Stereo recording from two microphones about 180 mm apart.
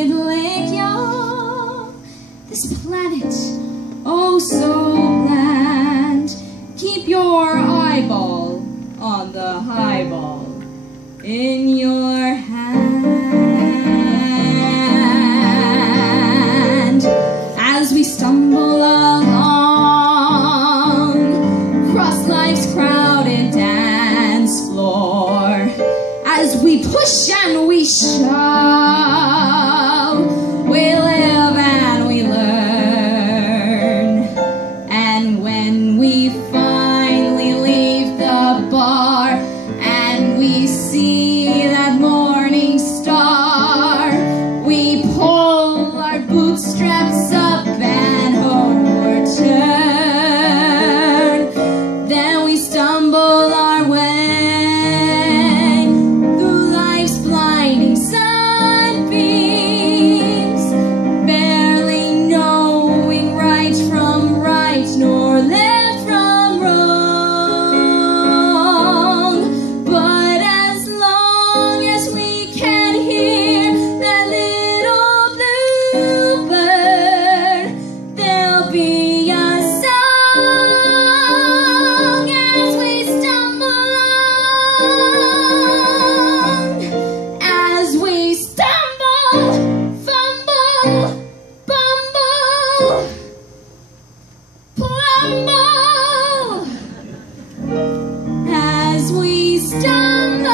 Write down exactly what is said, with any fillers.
Like you're this planet, oh so bland. Keep your eyeball on the highball in your hand. As we stumble along across life's crowded dance floor, as we push and we shove, straps up and homeward turn. Then we stumble our way through life's blinding sunbeams, barely knowing right from right nor left from wrong. But as long as we can hear that little be a song as we stumble along, as we stumble, fumble, bumble, plumble, as we stumble.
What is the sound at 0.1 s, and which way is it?
Music, 15° left (ahead or behind).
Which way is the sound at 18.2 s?
40° left (ahead or behind).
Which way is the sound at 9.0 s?
40° left (ahead or behind).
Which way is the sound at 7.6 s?
40° left (ahead or behind).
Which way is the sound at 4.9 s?
45° left (ahead or behind).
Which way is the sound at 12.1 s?
45° left (ahead or behind).